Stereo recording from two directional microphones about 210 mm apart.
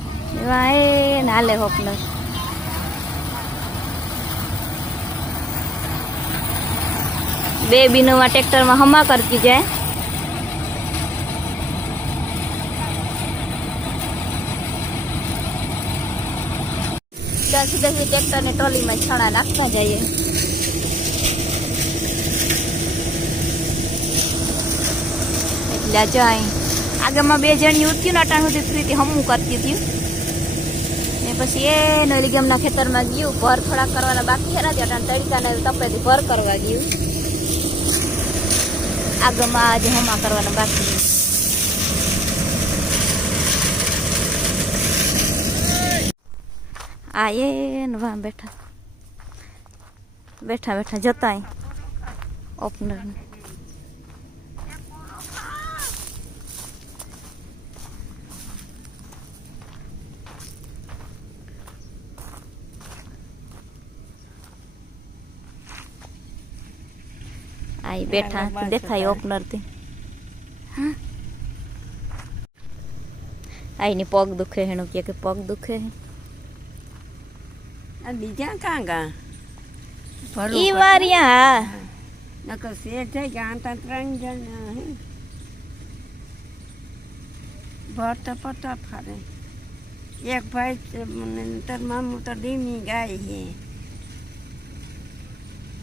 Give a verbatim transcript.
એમાં એ નાલે હોપનર બે બીનોમાં ટ્રેક્ટરમાં હમા કરતી જાય સીધા સીધા ટ્રેક્ટર ને ટોલીમાં છણા નાખતા જઈએ એટલે જાય આગળમાં બે જણની ઉઠ્યું ને અટાણ સુધી ફ્રીથી હમું કરતી હતી ને પછી એ નલીગમના ખેતરમાં ગયું ભર થોડાક કરવાના બાકી હતા અટાણ તડકાને તપેથી ભર કરવા ગયું આગળમાં આજે હમા કરવાના બાકી આ એ વાહ બેઠા બેઠા બેઠા જતાય ઓપનર આઈ બેઠા દેખાય ઓપનર થી આઈની પગ દુખે હેણું કે કે પગ દુખે આ બીજા કાં ગા ઈ વારિયા નકર સેટ થઈ ગયા આંતા ત્રણ જણ હે ભરતા પતા ફારે એક ભાઈ મને તર મામુ તો દીની ગાય હે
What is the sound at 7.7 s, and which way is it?
Speech, centre (ahead or behind).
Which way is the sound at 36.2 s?
35° left (ahead or behind).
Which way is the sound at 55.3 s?
5° left (ahead or behind).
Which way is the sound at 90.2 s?
Centre (ahead or behind).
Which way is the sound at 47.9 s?
5° right (ahead or behind).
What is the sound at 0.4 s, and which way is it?
Speech, 10° left (ahead or behind).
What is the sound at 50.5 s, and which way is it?
Speech, 5° right (ahead or behind).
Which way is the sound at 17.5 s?
15° left (ahead or behind).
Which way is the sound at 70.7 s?
5° right (ahead or behind).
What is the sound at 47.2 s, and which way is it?
Speech, 5° right (ahead or behind).